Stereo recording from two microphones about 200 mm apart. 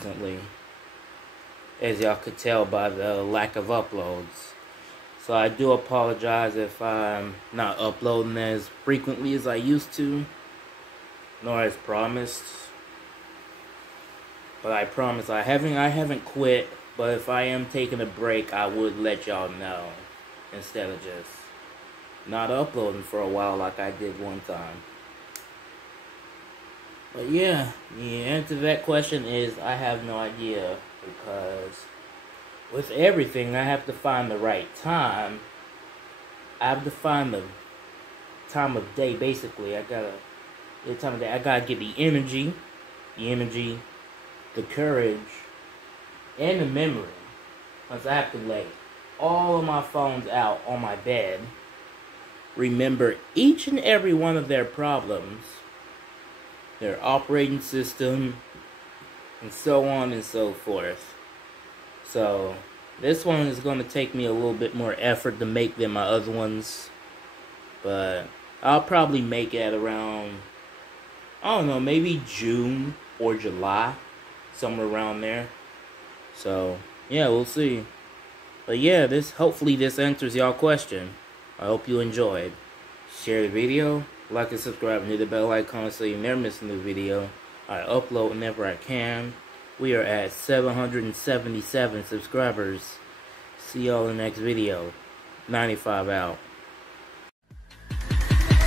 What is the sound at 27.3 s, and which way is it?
Speech, 15° right (ahead or behind).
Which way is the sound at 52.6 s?
Centre (ahead or behind).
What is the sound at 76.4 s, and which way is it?
Speech, 5° left (ahead or behind).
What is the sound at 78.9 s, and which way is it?
Speech, centre (ahead or behind).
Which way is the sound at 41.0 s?
5° right (ahead or behind).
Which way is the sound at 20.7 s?
5° right (ahead or behind).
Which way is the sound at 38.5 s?
10° right (ahead or behind).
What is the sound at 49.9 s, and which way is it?
Speech, 10° right (ahead or behind).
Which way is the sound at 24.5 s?
5° right (ahead or behind).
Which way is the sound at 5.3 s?
Centre (ahead or behind).